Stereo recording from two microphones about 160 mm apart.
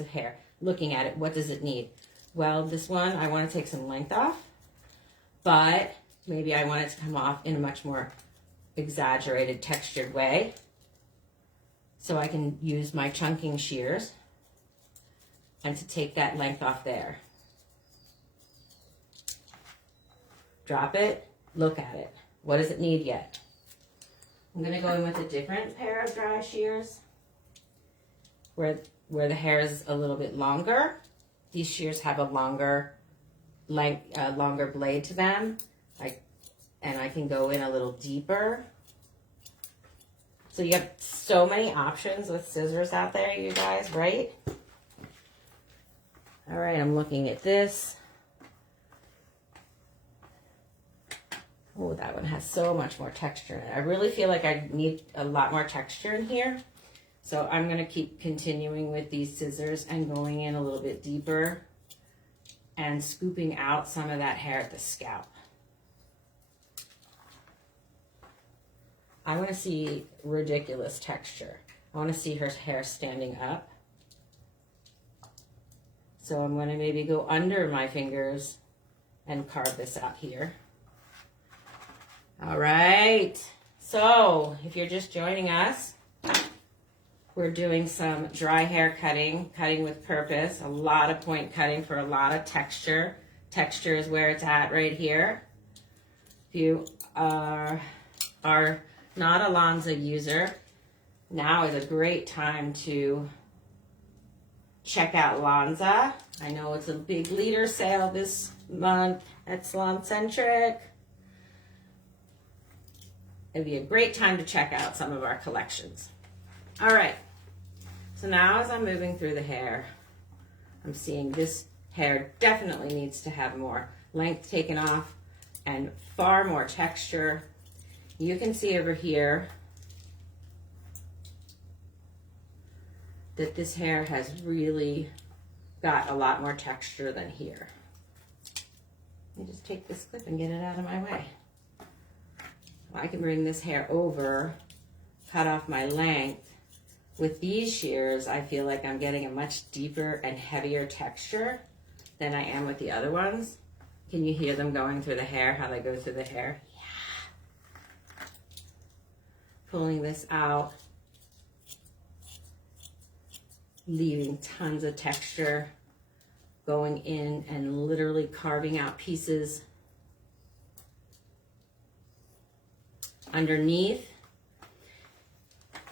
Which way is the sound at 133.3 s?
30° left (ahead or behind).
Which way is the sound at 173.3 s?
30° left (ahead or behind).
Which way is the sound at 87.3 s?
30° left (ahead or behind).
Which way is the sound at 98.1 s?
25° left (ahead or behind).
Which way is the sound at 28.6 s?
30° left (ahead or behind).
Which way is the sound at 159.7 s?
30° left (ahead or behind).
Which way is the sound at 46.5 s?
25° left (ahead or behind).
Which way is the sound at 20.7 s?
25° left (ahead or behind).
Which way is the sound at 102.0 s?
30° left (ahead or behind).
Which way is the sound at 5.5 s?
30° left (ahead or behind).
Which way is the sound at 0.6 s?
35° left (ahead or behind).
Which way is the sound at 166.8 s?
30° left (ahead or behind).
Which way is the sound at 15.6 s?
35° left (ahead or behind).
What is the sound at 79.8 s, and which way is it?
Speech, 30° left (ahead or behind).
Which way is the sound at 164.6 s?
30° left (ahead or behind).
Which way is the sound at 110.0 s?
25° left (ahead or behind).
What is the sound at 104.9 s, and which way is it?
Speech, 25° left (ahead or behind).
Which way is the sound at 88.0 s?
30° left (ahead or behind).